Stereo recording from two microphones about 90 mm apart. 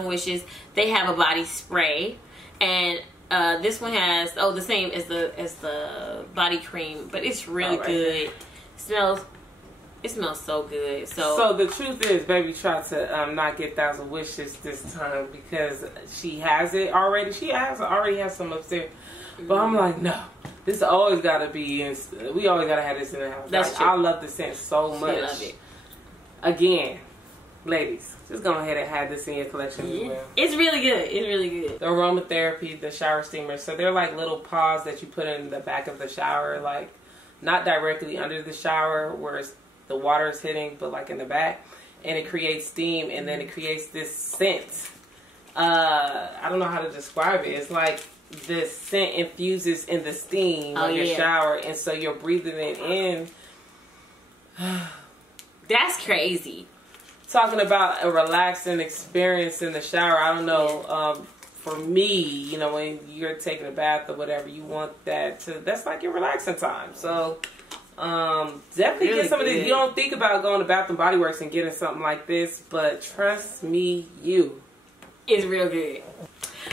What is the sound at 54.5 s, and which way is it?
Gasp, 15° right (ahead or behind).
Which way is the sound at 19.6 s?
10° right (ahead or behind).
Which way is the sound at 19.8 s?
20° right (ahead or behind).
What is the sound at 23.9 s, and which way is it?
Speech, 15° right (ahead or behind).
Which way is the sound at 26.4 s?
20° right (ahead or behind).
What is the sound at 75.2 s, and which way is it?
Speech, centre (ahead or behind).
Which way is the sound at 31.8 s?
20° right (ahead or behind).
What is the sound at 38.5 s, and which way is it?
Speech, 15° right (ahead or behind).